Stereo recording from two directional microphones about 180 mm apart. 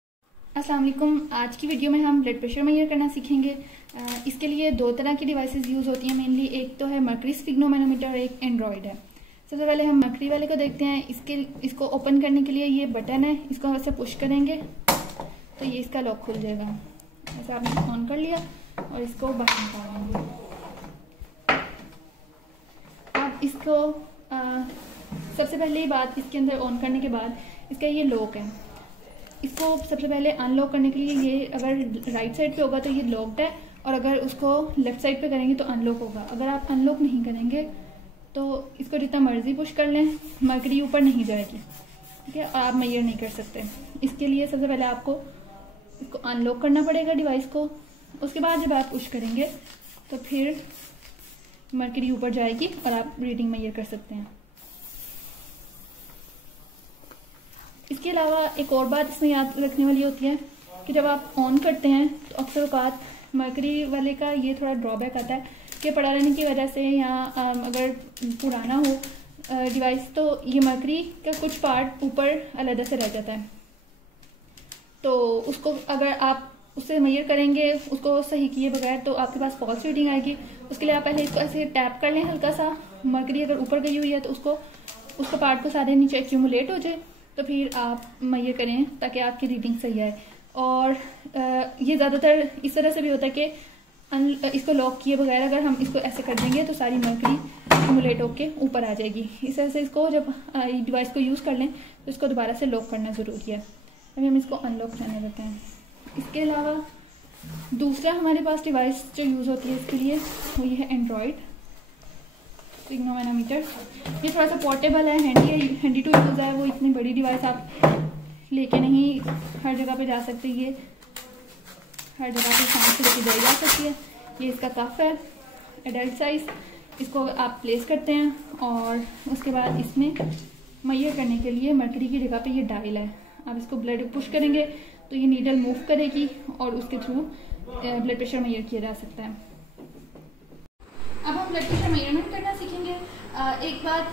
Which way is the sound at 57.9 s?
40° right (ahead or behind).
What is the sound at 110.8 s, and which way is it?
Speech, 40° right (ahead or behind).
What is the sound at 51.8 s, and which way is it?
A woman's voice, 40° right (ahead or behind).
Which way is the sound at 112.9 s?
35° right (ahead or behind).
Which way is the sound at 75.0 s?
40° right (ahead or behind).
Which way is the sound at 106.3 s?
35° right (ahead or behind).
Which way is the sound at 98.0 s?
40° right (ahead or behind).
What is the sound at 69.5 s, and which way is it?
Speech, 40° right (ahead or behind).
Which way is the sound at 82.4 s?
40° right (ahead or behind).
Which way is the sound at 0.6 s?
40° right (ahead or behind).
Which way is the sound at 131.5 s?
35° right (ahead or behind).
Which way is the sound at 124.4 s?
40° right (ahead or behind).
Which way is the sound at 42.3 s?
40° right (ahead or behind).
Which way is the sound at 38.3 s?
40° right (ahead or behind).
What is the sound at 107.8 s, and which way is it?
Speech, 40° right (ahead or behind).